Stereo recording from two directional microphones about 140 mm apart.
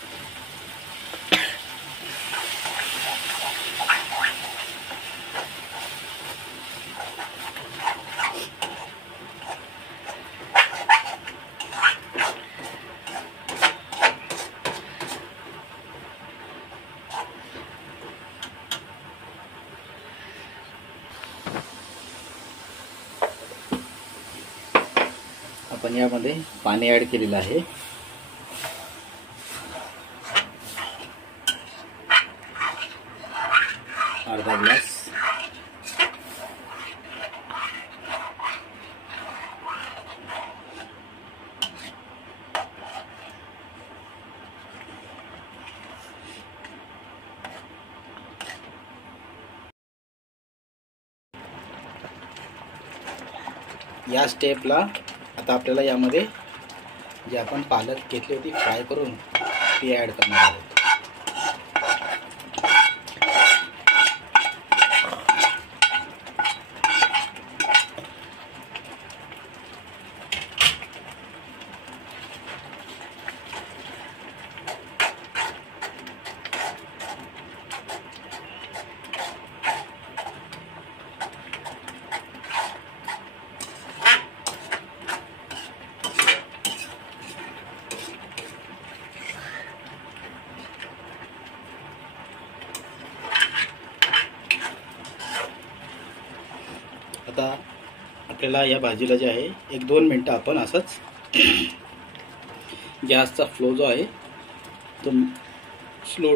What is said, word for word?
आपण यामध्ये पाणी ऍड केलेलं आहे। अर्धा ग्लास या स्टेपला आता आपल्याला यामध्ये जे आपण पालक घेतली होती फ्राय करून ती ऍड करणार आहोत। आता आपल्याला या भाजीला जे आहे एक दोन मिनटं आपण असंच गॅसचा फ्लो जो आहे तो स्लो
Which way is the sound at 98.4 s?
90° left.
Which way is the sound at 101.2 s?
90° left.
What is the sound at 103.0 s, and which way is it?
A man's voice, 90° left.